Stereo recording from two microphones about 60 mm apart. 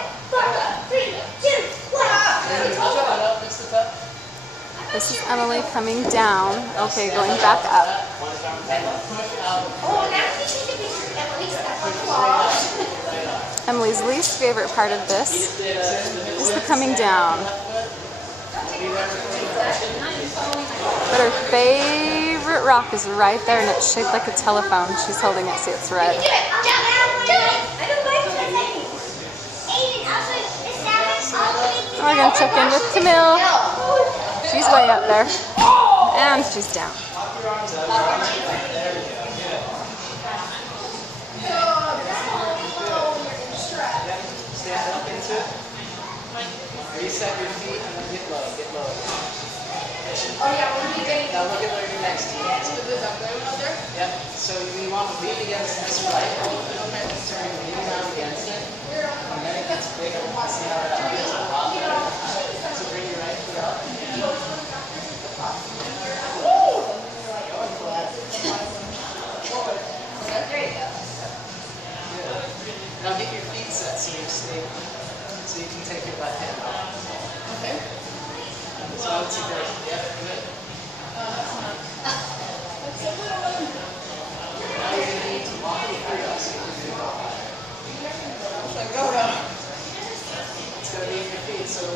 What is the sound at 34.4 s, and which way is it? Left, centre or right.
A woman's voice, centre.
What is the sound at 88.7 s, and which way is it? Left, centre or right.
Speech, centre.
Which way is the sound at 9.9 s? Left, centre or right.
Centre.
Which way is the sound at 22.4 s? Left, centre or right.
Centre.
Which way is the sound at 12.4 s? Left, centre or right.
Centre.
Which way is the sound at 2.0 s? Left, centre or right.
Left.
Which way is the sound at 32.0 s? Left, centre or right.
Centre.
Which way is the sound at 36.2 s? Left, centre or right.
Centre.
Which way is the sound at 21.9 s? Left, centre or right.
Centre.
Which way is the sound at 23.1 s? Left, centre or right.
Centre.